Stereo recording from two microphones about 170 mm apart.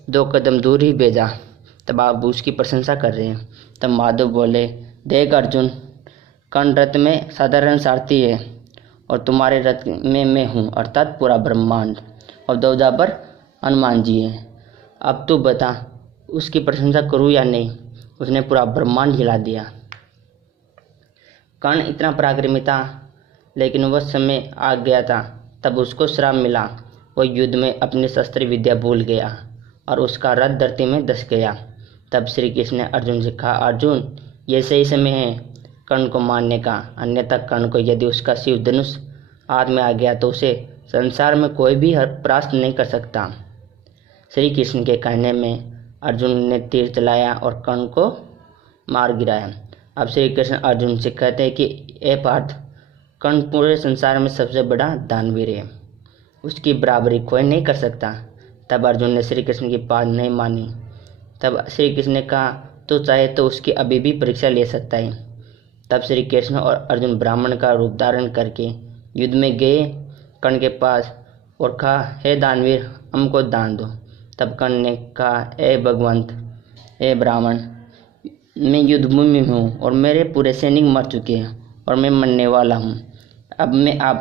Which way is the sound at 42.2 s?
40° right (ahead or behind).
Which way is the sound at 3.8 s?
35° right (ahead or behind).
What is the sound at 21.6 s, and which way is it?
Speech, 40° right (ahead or behind).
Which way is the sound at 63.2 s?
40° right (ahead or behind).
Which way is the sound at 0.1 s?
55° right (ahead or behind).